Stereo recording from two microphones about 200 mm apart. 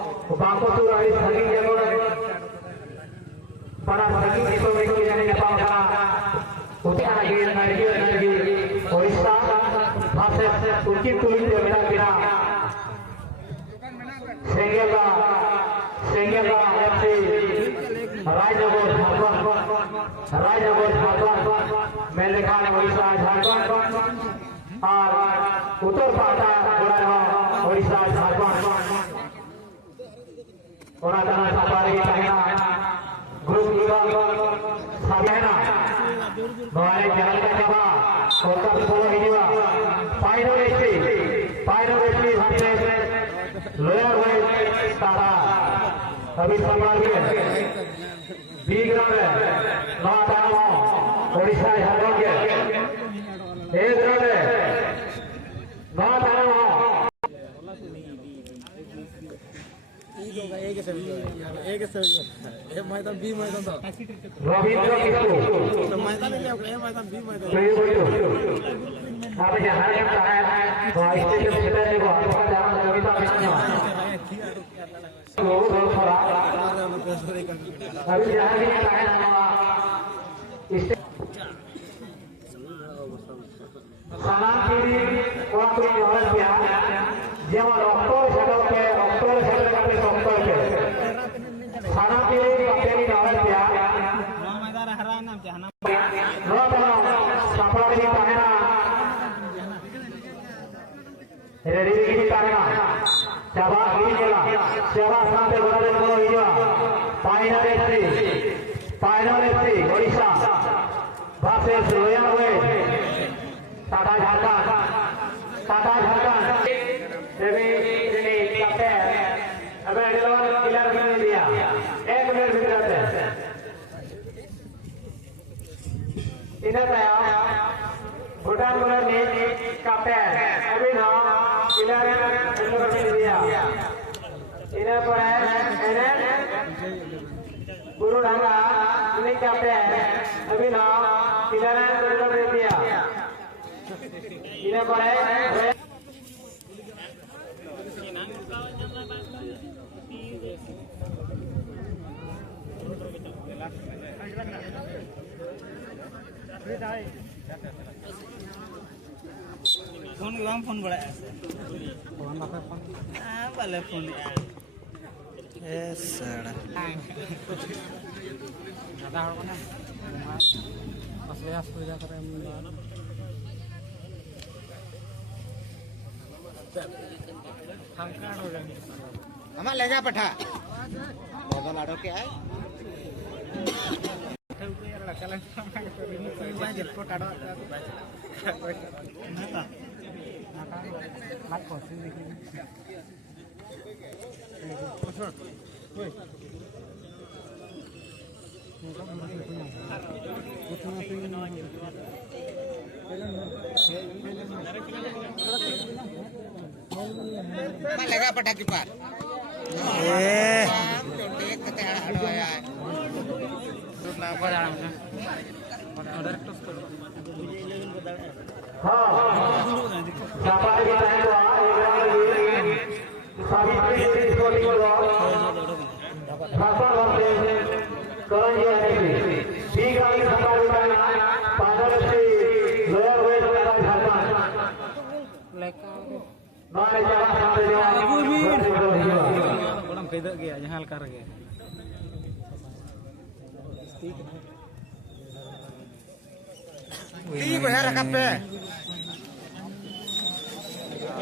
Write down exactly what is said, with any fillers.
बापतुर आणि सगळी जगोड para sagi itu memiliki yang apa uti lagi energi energi orista proses uji tulis dia bila bila sehingga sehingga si Rajagor Jharkhand Rajagor Jharkhand Melekhan Orissa Jharkhand और उत्तर पाटा ओडिशा झारखंड और आदाना safari कहना group सामना हमारे जहां का जवा और का फॉलो हिजवा पायरोरेसी पायरोरेसी हमने लोअर वेस्ट तारा अभी संभाल के बी ग्राम है नौ तारा ओडिशा झारखंड के एक ग्राम है नौ तारा एक एक एक मैदान बी मैदान था रविंद्र किशोर तो मैदान नहीं है मैदान बी मैदान आप जहां का है तो स्टेडियम क्षेत्र में वो आपका जहां कविता बिना तो वो थोड़ा अभी जहां भी का है इस सलाम की और कोई औरत क्या जेवा डॉक्टर सेटअप के डॉक्टर सेटअप के डॉक्टर के खाना के लिए कपेरी नॉलेज क्या नौ मैदान हरा नाम क्या नाम नौ तो सफर की कहना रेडी की कहना चाबा ही चला चाबा साथ बड़े को हिया final FC final FC Odisha versus royal वे टाटा झारखंड टाटा झारखंड देवी ini kapten अब एडवांस किलर बना दिया एक मिनट भीतर से इधर आया भूटान वाला ने kapten अभी ना किलर बना दिया इधर पर है इधर गुरु ढंगा ने kapten अभी ना किलर बना दिया इधर पर है फोन लाम फोन बड़ा फोन ना फोन हां भले फोन ए सड़ा दादा हर कोना असले असुविधा करे खांकाड़ हो जाएंगे हमारा ले जा पठा बाबा लाडो के है लगा पटाखी पार Beda gaya, jangan kar gaya. Ini bayar kapten.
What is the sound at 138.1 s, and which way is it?
A man's voice, 35° right (ahead or behind).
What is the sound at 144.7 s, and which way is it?
A man's voice, 35° right (ahead or behind).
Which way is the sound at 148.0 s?
35° left (ahead or behind).